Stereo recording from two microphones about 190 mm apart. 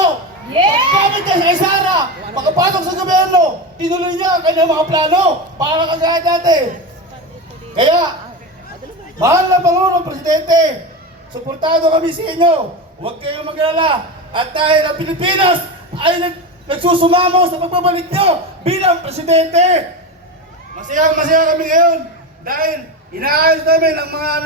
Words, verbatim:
Pagkakit niya sa Isara, pagkapasok sa gobyerno, tinuloy niya ang kanyang mga plano para kagaya dati. Kaya, mahal na Pangulong Presidente, suportado kami sa inyo. Huwag kayong mag-alala. At dahil ang Pilipinas ay nag nagsusumamo sa pagbabalik niyo bilang Presidente, masaya-masaya kami ngayon dahil inaayos namin ang mga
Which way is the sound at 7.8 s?
25° right (ahead or behind).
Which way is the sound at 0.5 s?
25° right (ahead or behind).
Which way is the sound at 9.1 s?
15° right (ahead or behind).